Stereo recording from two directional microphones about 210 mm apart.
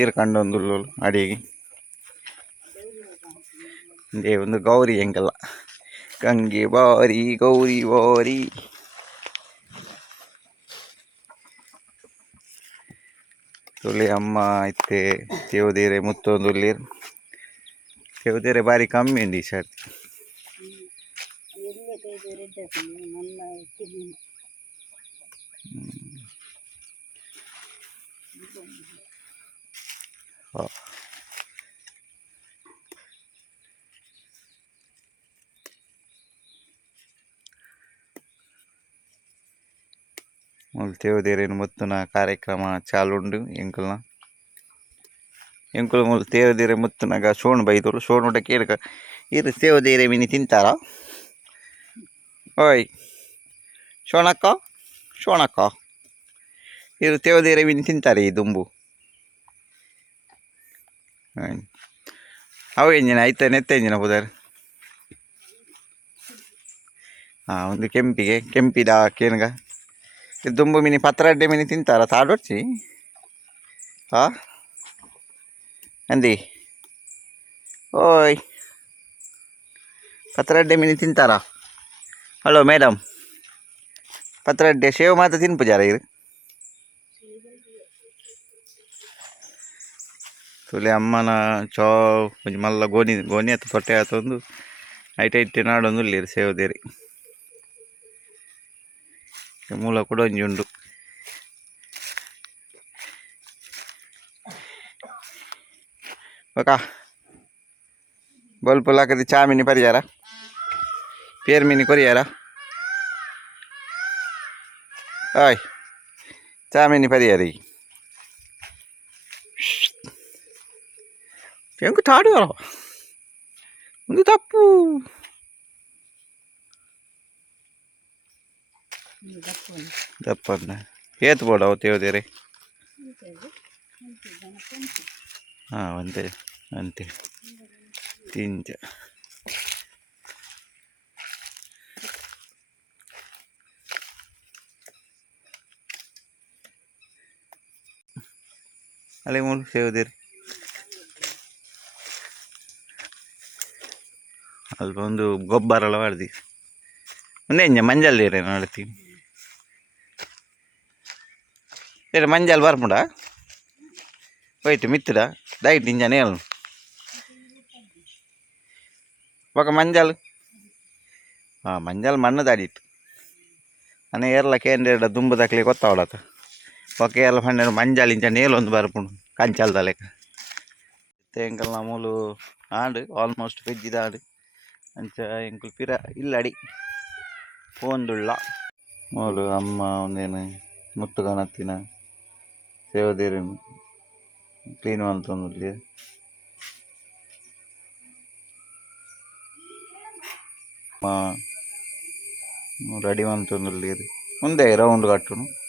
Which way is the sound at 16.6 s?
5° left (ahead or behind).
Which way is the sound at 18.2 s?
5° left (ahead or behind).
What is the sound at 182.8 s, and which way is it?
Speech, 15° left (ahead or behind).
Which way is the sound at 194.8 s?
15° left (ahead or behind).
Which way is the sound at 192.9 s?
20° left (ahead or behind).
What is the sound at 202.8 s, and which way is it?
Speech, 15° left (ahead or behind).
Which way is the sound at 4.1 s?
Centre (ahead or behind).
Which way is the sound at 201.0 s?
20° left (ahead or behind).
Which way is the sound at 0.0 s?
10° left (ahead or behind).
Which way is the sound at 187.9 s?
15° left (ahead or behind).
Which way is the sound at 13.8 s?
Centre (ahead or behind).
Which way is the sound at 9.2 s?
30° right (ahead or behind).